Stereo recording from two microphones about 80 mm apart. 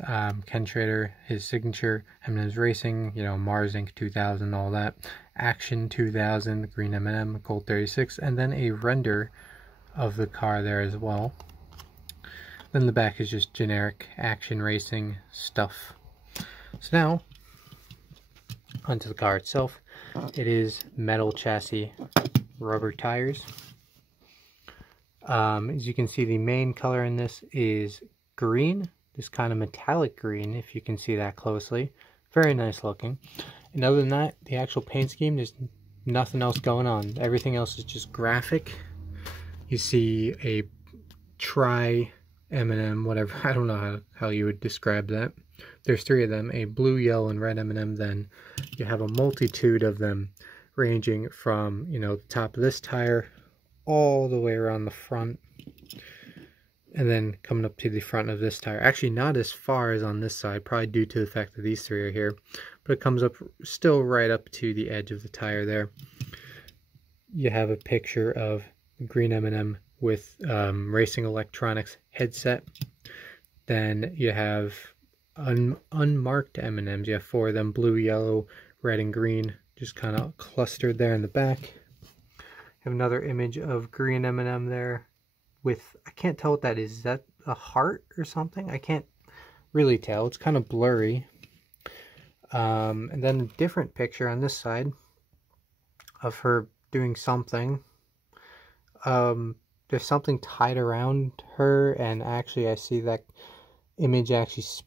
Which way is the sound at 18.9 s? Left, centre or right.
Left.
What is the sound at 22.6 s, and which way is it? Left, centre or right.
Speech, left.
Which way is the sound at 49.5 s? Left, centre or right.
Centre.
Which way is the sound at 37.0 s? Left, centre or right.
Left.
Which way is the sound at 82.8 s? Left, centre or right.
Centre.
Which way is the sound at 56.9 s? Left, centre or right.
Left.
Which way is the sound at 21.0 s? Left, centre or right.
Left.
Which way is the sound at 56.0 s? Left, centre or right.
Left.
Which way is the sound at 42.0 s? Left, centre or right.
Centre.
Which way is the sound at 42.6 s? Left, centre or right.
Centre.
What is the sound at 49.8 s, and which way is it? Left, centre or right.
Speech, left.